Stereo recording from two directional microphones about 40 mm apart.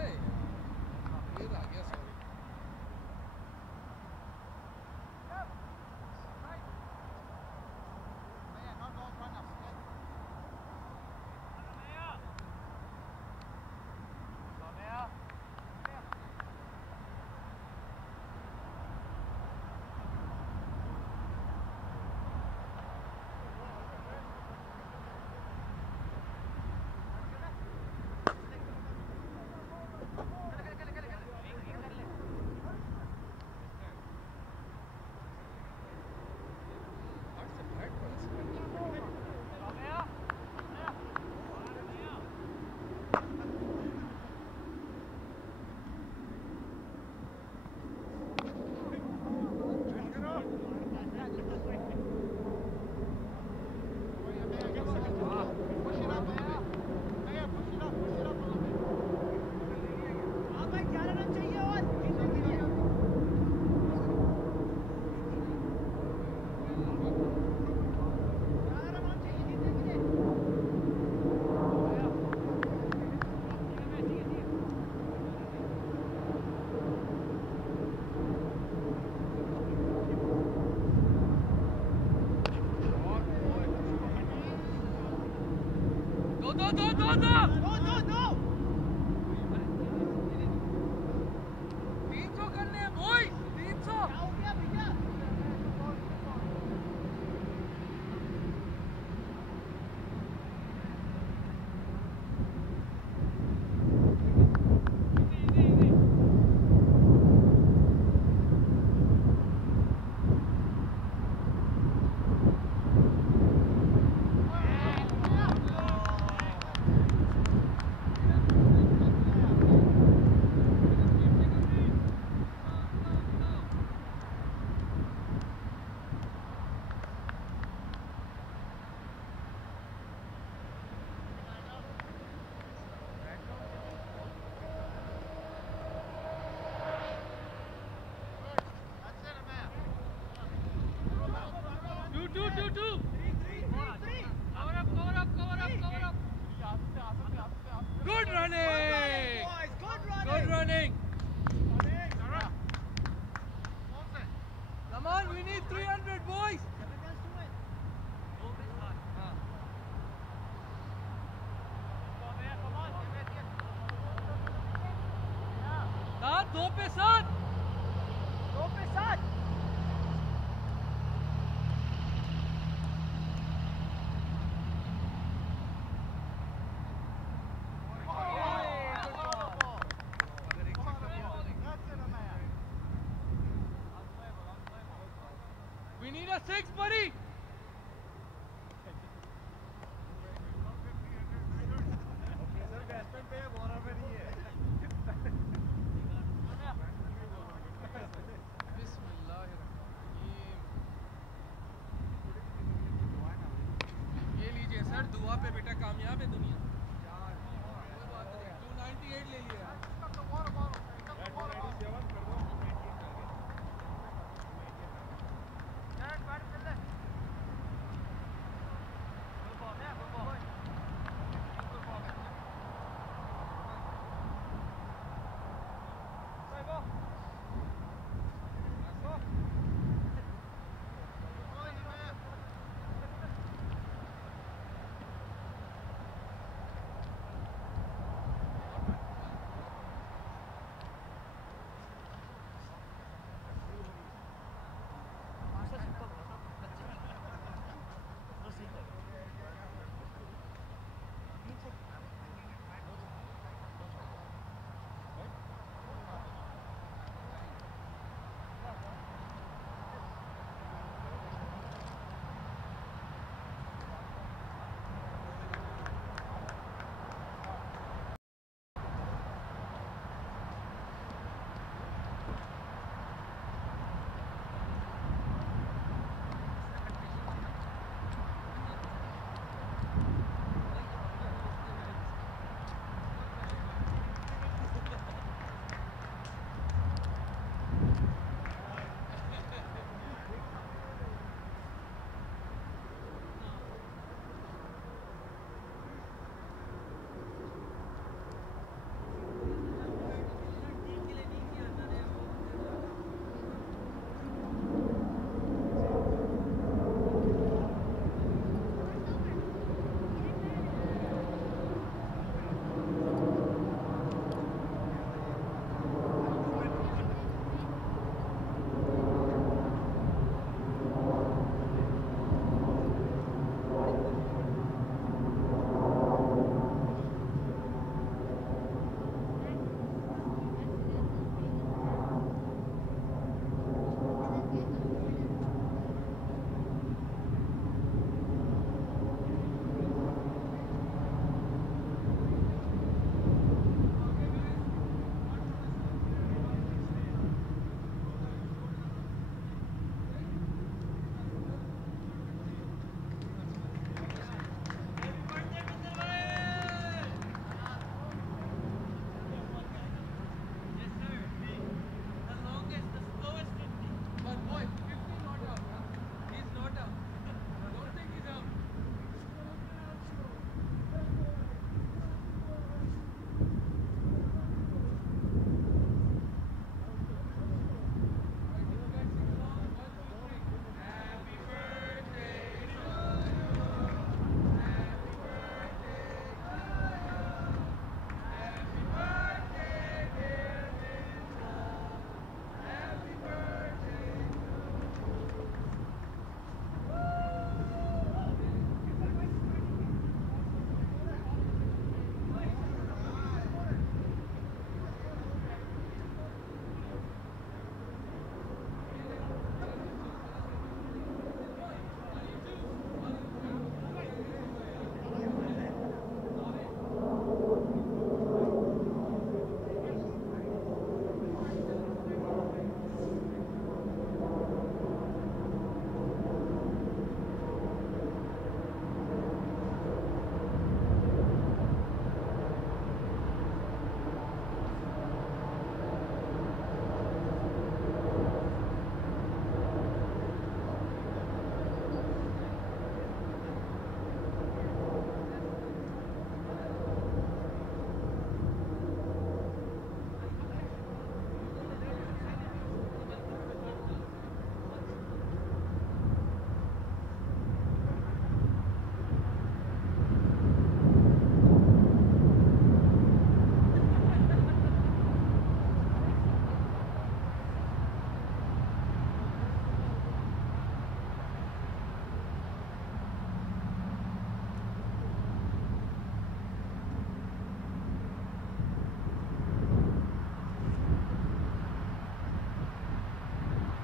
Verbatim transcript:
Go, go, go, go! Two, two, two. Three, three, three, three. Cover up, cover up, cover up, cover up. Good running. Good running. Good running. Come on, we need three hundred boys. सात दो पे सात दो पे सात We need a six, buddy. Sir दुआ पे बेटा कामयाब है दुनिया कोई बात नहीं टू नाइंटी एट ले लिया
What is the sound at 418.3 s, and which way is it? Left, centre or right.
Vehicle, right.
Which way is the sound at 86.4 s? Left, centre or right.
Right.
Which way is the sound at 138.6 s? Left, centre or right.
Centre.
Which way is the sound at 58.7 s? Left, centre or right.
Centre.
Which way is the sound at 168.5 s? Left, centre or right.
Centre.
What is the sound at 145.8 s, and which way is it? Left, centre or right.
Vehicle, centre.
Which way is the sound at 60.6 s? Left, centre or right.
Right.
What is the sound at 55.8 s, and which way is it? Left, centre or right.
Vehicle, centre.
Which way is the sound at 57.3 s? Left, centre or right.
Right.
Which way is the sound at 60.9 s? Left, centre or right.
Right.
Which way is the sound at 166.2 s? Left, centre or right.
Right.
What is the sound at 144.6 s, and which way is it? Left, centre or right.
Wind noise, centre.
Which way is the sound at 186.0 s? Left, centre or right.
Right.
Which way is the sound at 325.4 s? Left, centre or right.
Centre.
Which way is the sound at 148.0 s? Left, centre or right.
Right.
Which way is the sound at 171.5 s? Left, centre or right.
Left.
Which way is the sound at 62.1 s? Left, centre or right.
Centre.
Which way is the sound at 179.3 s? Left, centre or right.
Right.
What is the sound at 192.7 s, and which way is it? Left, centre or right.
Vehicle, right.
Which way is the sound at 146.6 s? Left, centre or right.
Right.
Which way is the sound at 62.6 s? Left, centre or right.
Centre.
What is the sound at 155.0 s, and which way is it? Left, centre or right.
Vehicle, right.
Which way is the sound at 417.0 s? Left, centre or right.
Centre.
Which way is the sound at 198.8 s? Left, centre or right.
Right.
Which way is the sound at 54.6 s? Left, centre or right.
Right.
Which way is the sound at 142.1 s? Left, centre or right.
Right.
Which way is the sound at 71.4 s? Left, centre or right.
Centre.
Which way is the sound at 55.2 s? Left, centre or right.
Right.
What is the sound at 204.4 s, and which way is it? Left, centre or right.
Vehicle, right.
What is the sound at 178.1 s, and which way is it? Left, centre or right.
Vehicle, centre.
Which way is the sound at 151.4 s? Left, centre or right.
Right.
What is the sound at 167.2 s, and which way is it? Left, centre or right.
Honk, centre.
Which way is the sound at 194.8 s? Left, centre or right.
Right.